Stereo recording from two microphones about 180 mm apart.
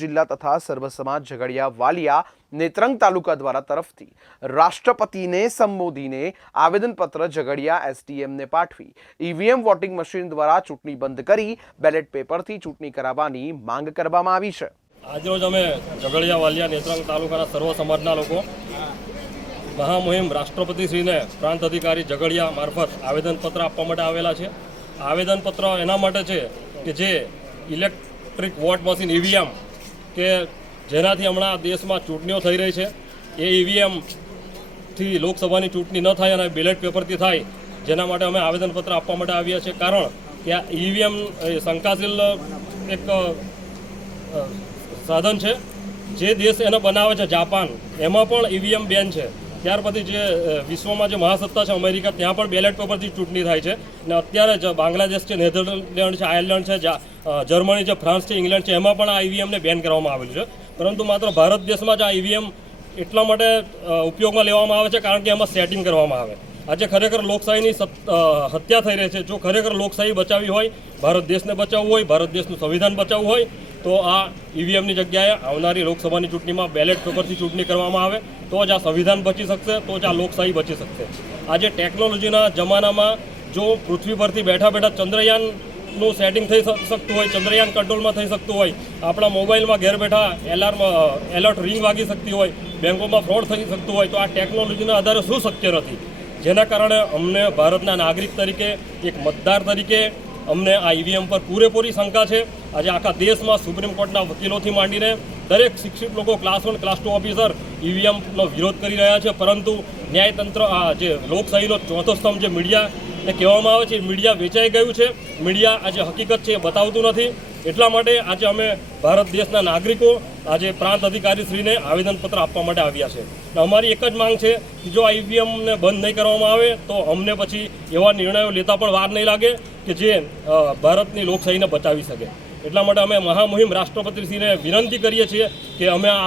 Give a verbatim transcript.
જિલ્લા તથા સર્વ સમાજ ઝઘડિયા વાલિયા નેત્રંગ તાલુકા દ્વારા તરફથી રાષ્ટ્રપતિને સંબોધીને આવેદનપત્ર ઝઘડિયા એસડીએમને પાઠવી ઈવીએમ વોટિંગ મશીન દ્વારા ચૂંટણી બંધ કરી બેલેટ પેપરથી ચૂંટણી કરાવવાની માંગ કરવામાં આવી છે। આજરોજ અમે ઝઘડિયા વાલિયા નેત્રંગ તાલુકાના સર્વ સમાજના લોકો મહામુહિમ રાષ્ટ્રપતિશ્રીને પ્રાંત અધિકારી ઝઘડિયા મારફત આવેદનપત્ર આપવા માટે આવેલા છે। આવેદનપત્ર એના માટે છે કે જે ઇલેક્ટ્રિક વોટ મશીન ઈવીએમ કે જેનાથી હમણાં દેશમાં ચૂંટણીઓ થઈ રહી છે એ ઈવીએમથી લોકસભાની ચૂંટણી ન થાય અને બેલેટ પેપરથી થાય, જેના માટે અમે આવેદનપત્ર આપવા માટે આવ્યા છીએ। કારણ કે આ ઈવીએમ શંકાશીલ એક સાધન છે, જે દેશ એને બનાવે છે જાપાન, એમાં પણ ઈવીએમ બેન છે। ત્યાર પછી જે વિશ્વમાં જે મહાસત્તા છે અમેરિકા, ત્યાં પણ બેલેટ પેપરથી ચૂંટણી થાય છે અને અત્યારે જ બાંગ્લાદેશ છે, નેધરલેન્ડ છે, આયર્લેન્ડ છે, જર્મની છે, ફ્રાન્સ છે, ઇંગ્લેન્ડ છે, એમાં પણ આ ઈવીએમને બેન કરવામાં આવેલું છે। પરંતુ માત્ર ભારત દેશમાં જ આ ઈવીએમ એટલા માટે ઉપયોગમાં લેવામાં આવે છે કારણ કે એમાં સેટિંગ કરવામાં આવે। આજે ખરેખર લોકશાહીની હત્યા થઈ રહી છે। જો ખરેખર લોકશાહી બચાવવી હોય, ભારત દેશને બચાવવું હોય, ભારત દેશનું સંવિધાન બચાવવું હોય તો આ ઈવીએમની જગ્યાએ આવનારી લોકસભાની ચૂંટણીમાં બેલેટ પેપરથી ચૂંટણી કરવામાં આવે તો જ આ સંવિધાન બચી શકશે, તો જ આ લોકશાહી બચી શકશે। આજે ટેકનોલોજીના જમાનામાં જો પૃથ્વી પરથી બેઠા બેઠા ચંદ્રયાનનું સેટિંગ થઈ શકતું હોય, ચંદ્રયાન કંટ્રોલમાં થઈ શકતું હોય, આપણા મોબાઈલમાં ઘેર બેઠા એલાર્મ એલર્ટ રિંગ વાગી શકતી હોય, બેંકોમાં ફ્રોડ થઈ શકતું હોય, તો આ ટેકનોલોજીના આધારે શું શક્ય નથી? જેના કારણે અમને ભારતના નાગરિક તરીકે, એક મતદાર તરીકે અમને આ ઈવીએમ પર પૂરેપૂરી શંકા છે। આજે આખા દેશમાં સુપ્રીમ કોર્ટના વકીલોથી માંડીને દરેક શિક્ષિત લોકો, class one class two officer ઈવીએમનો વિરોધ કરી રહ્યા છે, પરંતુ ન્યાયતંત્ર આ જે લોકશાહીનો ચોથો સ્તંભ જે મીડિયાને કહેવામાં આવે છે, એ મીડિયા વેચાઈ ગયું છે। મીડિયા આજે હકીકત છે એ બતાવતું નથી। એટલા માટે આજે અમે ભારત દેશના નાગરિકો આજે પ્રાંત અધિકારીશ્રીને આવેદનપત્ર આપવા માટે આવ્યા છે। અમારી એક જ માંગ છે કે જો આ ઈવીએમને બંધ નહીં કરવામાં આવે તો અમને પછી એવા નિર્ણયો લેતા પણ વાર નહીં લાગે કે જે ભારતની લોકશાહીને બચાવી શકે। એટલા માટે અમે મહામુહિમ રાષ્ટ્રપતિશ્રીને વિનંતી કરીએ છીએ કે અમે આ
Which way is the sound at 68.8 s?
30° right (ahead or behind).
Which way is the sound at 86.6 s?
5° right (ahead or behind).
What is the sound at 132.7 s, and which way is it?
A man's voice, 5° right (ahead or behind).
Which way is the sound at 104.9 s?
35° right (ahead or behind).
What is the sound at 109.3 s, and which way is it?
A man's voice, 5° right (ahead or behind).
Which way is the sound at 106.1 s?
Centre (ahead or behind).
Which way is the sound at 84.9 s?
35° right (ahead or behind).